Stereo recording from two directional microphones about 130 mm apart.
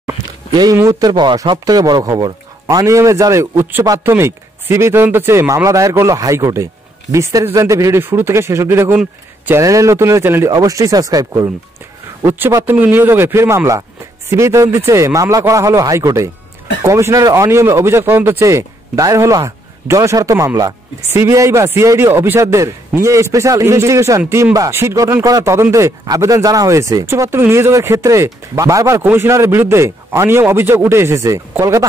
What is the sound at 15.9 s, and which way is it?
Speech, 20° right (ahead or behind).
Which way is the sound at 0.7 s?
25° right (ahead or behind).